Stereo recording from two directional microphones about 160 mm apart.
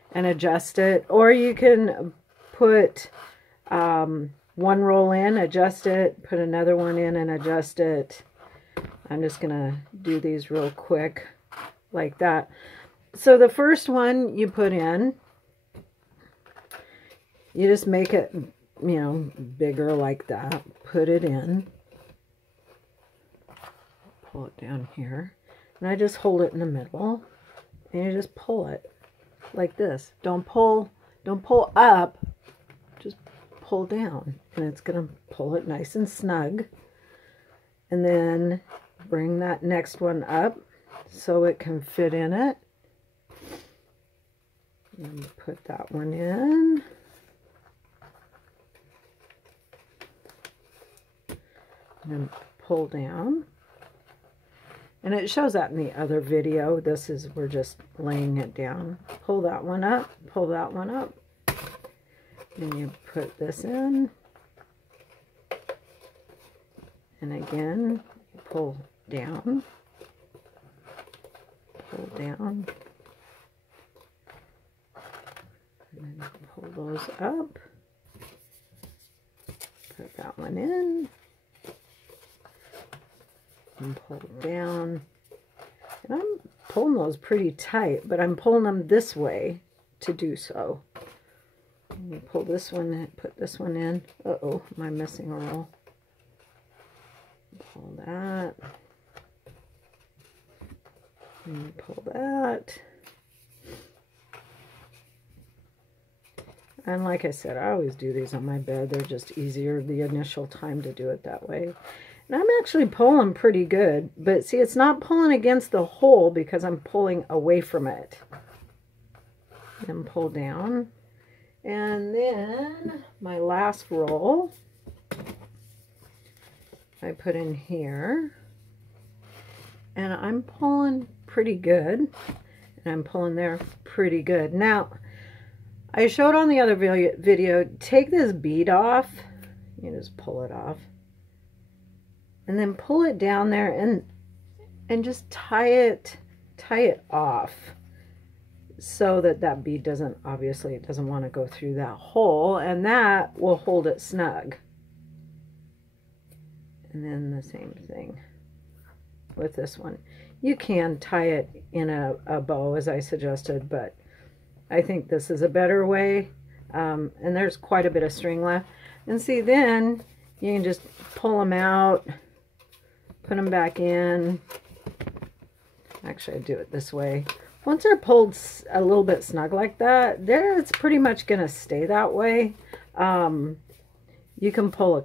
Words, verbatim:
and adjust it. Or you can put um, one roll in, adjust it, put another one in and adjust it. I'm just going to do these real quick like that. So the first one you put in, you just make it, you know, bigger like that. Put it in. Pull it down here. And I just hold it in the middle. And you just pull it like this. Don't pull, don't pull up. Just pull down. And it's going to pull it nice and snug. And then bring that next one up so it can fit in it. And put that one in. And then pull down. And it shows that in the other video. This is, we're just laying it down. Pull that one up, pull that one up. And you put this in. And again, pull down. Pull down. And then pull those up. Put that one in. And pull down. And I'm pulling those pretty tight, but I'm pulling them this way to do so. And you pull this one in, put this one in. Uh-oh, am I missing a roll? Pull that. And you pull that. And like I said, I always do these on my bed. They're just easier the initial time to do it that way. And I'm actually pulling pretty good. But see, it's not pulling against the hole because I'm pulling away from it. And pull down. And then my last roll, I put in here. And I'm pulling pretty good. And I'm pulling there pretty good. Now, I showed on the other video, take this bead off. You just pull it off. And then pull it down there and and just tie it tie it off so that that bead doesn't, obviously it doesn't want to go through that hole, and that will hold it snug. And then the same thing with this one. You can tie it in a, a bow as I suggested, but I think this is a better way. Um, and there's quite a bit of string left. And see, then you can just pull them out, put them back in. Actually, I do it this way. Once they're pulled a little bit snug like that, there it's pretty much going to stay that way. Um, you can pull a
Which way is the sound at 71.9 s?
10° left (ahead or behind).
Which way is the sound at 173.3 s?
5° left (ahead or behind).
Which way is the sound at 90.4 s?
5° right (ahead or behind).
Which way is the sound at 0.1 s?
5° left (ahead or behind).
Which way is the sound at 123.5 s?
5° right (ahead or behind).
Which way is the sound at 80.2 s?
15° left (ahead or behind).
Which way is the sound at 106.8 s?
15° left (ahead or behind).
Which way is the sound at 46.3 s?
10° left (ahead or behind).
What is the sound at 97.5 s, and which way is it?
Speech, 5° left (ahead or behind).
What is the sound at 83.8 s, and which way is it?
Speech, 10° left (ahead or behind).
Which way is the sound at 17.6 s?
20° left (ahead or behind).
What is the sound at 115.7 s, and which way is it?
Speech, 10° left (ahead or behind).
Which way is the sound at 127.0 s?
Centre (ahead or behind).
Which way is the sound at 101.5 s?
10° left (ahead or behind).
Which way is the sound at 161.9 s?
Centre (ahead or behind).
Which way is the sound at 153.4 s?
10° left (ahead or behind).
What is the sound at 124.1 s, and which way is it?
Speech, 15° left (ahead or behind).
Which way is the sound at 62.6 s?
15° left (ahead or behind).